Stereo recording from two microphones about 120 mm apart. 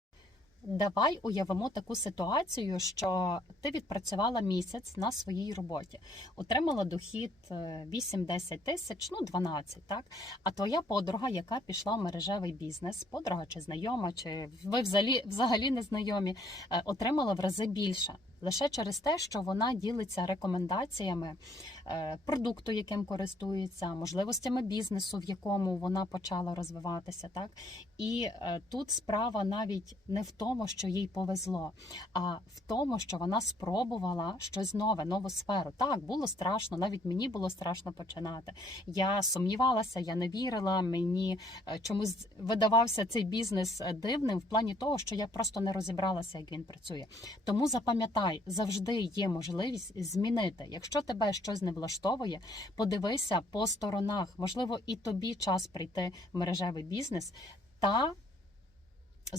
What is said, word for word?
Давай уявимо таку ситуацію, що ти відпрацювала місяць на своїй роботі, отримала дохід вісім-десять тисяч, ну дванадцять, так? А твоя подруга, яка пішла в мережевий бізнес, подруга чи знайома, чи ви взагалі, взагалі не знайомі, отримала в рази більше. Лише через те, що вона ділиться рекомендаціями продукту, яким користується, можливостями бізнесу, в якому вона почала розвиватися. Так? І тут справа навіть не в тому, що їй повезло, а в тому, що вона спробувала щось нове, нову сферу. Так, було страшно, навіть мені було страшно починати. Я сумнівалася, я не вірила, мені чомусь видавався цей бізнес дивним в плані того, що я просто не розібралася, як він працює. Тому запам'ятай, завжди є можливість змінити. Якщо тебе щось не влаштовує, подивися по сторонах. Можливо, і тобі час прийти в мережевий бізнес та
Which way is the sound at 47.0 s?
30° left (ahead or behind).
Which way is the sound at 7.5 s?
40° left (ahead or behind).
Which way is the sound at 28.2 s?
35° left (ahead or behind).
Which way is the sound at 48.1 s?
40° left (ahead or behind).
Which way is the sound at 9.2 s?
30° left (ahead or behind).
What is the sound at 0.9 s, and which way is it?
Speech, 35° left (ahead or behind).